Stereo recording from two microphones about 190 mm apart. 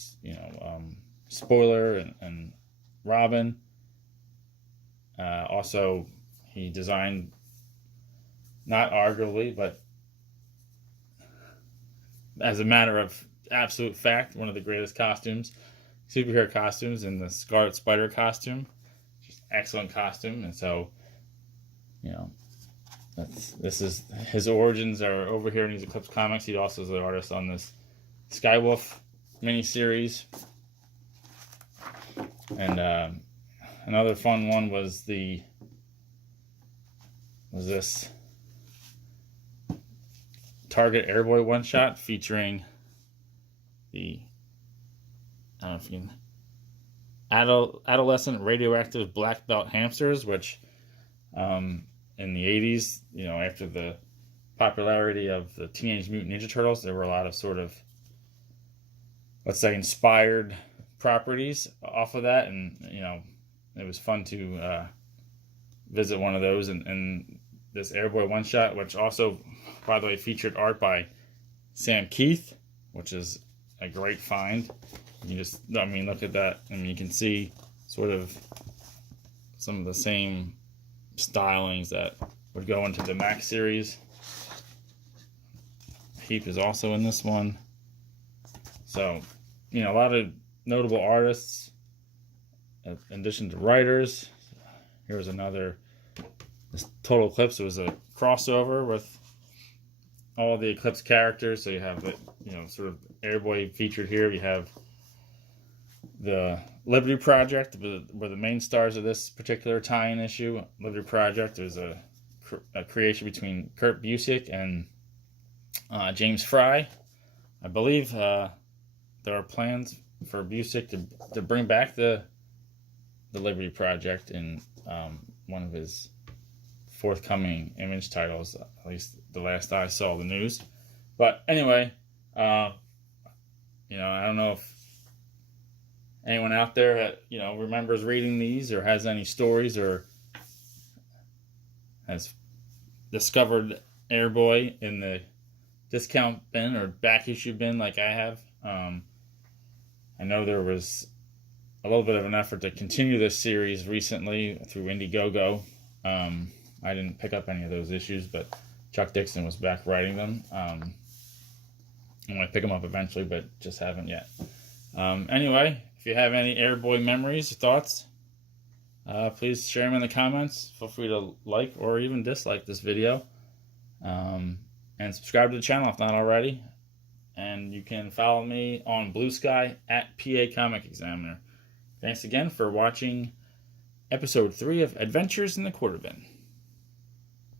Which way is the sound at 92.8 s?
40° left (ahead or behind).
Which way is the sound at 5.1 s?
40° left (ahead or behind).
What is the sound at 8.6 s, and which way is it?
Speech, 45° left (ahead or behind).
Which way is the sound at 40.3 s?
45° left (ahead or behind).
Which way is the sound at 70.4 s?
50° left (ahead or behind).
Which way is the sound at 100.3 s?
50° left (ahead or behind).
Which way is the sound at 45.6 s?
30° left (ahead or behind).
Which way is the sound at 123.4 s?
40° left (ahead or behind).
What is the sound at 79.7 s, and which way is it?
Speech, 40° left (ahead or behind).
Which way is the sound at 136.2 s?
50° left (ahead or behind).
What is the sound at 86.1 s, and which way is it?
Speech, 50° left (ahead or behind).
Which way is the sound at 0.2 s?
45° left (ahead or behind).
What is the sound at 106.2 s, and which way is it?
Speech, 45° left (ahead or behind).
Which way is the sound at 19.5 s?
50° left (ahead or behind).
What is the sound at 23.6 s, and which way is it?
Speech, 40° left (ahead or behind).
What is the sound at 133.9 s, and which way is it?
Speech, 50° left (ahead or behind).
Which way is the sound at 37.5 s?
45° left (ahead or behind).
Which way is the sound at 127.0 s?
50° left (ahead or behind).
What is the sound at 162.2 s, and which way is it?
Speech, 45° left (ahead or behind).